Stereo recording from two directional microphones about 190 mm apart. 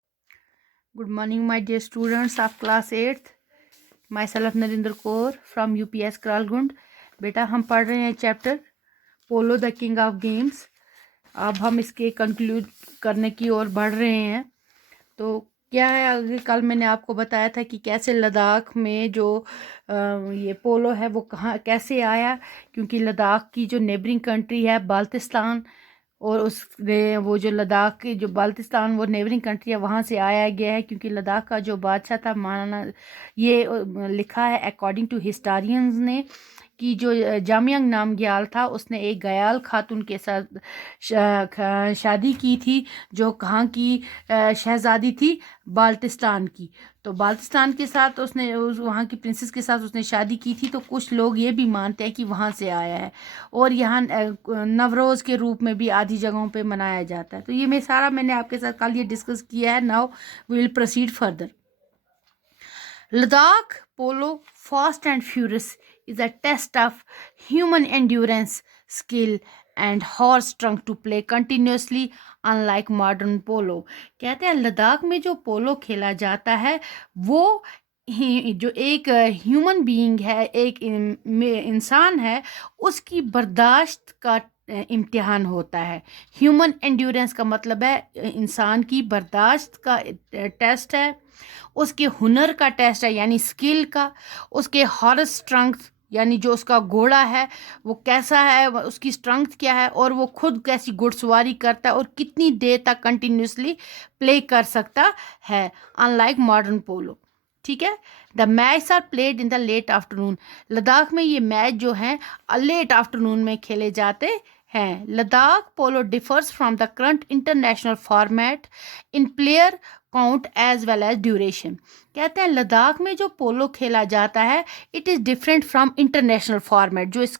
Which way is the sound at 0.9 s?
25° right (ahead or behind).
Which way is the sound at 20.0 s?
15° right (ahead or behind).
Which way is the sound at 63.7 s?
25° right (ahead or behind).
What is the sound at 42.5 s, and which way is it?
Speech, 30° right (ahead or behind).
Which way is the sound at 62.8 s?
25° right (ahead or behind).